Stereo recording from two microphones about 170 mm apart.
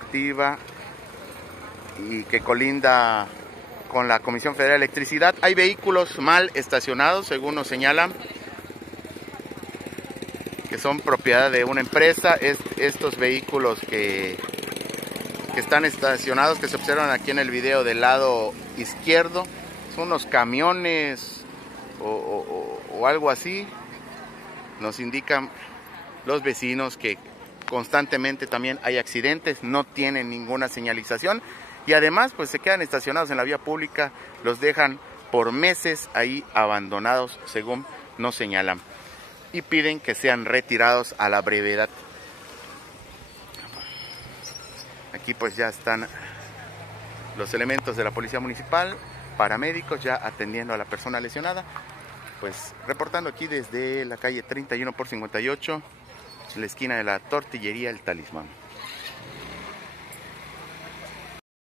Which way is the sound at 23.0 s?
5° left (ahead or behind).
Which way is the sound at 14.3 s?
75° right (ahead or behind).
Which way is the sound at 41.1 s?
20° right (ahead or behind).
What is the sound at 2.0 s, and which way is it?
Speech, 15° left (ahead or behind).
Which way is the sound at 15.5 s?
Centre (ahead or behind).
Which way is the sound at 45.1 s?
15° right (ahead or behind).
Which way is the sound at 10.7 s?
5° right (ahead or behind).